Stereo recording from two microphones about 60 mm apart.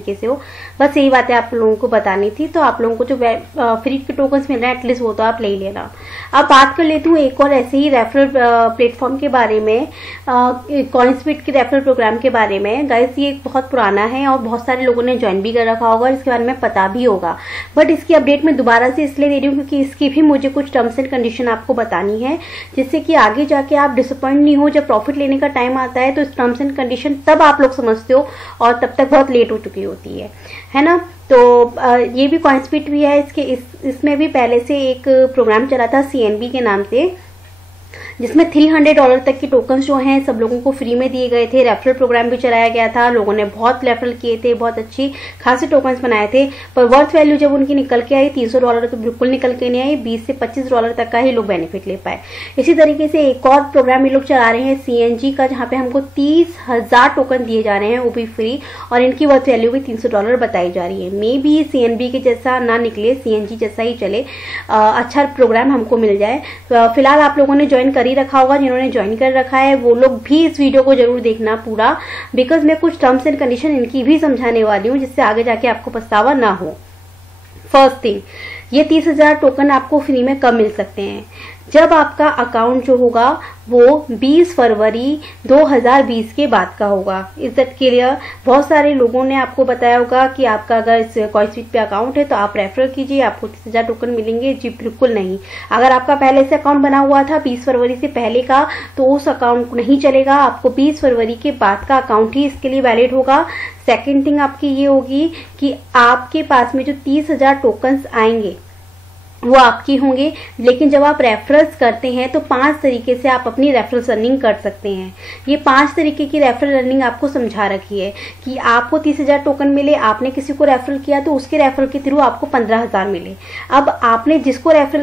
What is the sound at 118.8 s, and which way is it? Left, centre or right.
A woman's voice, centre.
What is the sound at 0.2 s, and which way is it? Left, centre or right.
A woman's voice, centre.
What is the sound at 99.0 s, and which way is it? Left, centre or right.
A woman's voice, right.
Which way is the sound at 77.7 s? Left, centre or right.
Centre.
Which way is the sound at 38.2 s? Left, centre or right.
Centre.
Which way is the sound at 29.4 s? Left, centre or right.
Centre.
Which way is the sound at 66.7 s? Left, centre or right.
Right.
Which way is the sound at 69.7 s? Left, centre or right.
Centre.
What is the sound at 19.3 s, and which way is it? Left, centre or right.
Speech, centre.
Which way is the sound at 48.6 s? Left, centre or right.
Centre.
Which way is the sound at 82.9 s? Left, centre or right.
Right.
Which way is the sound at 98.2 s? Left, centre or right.
Centre.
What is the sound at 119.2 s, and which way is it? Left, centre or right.
A woman's voice, centre.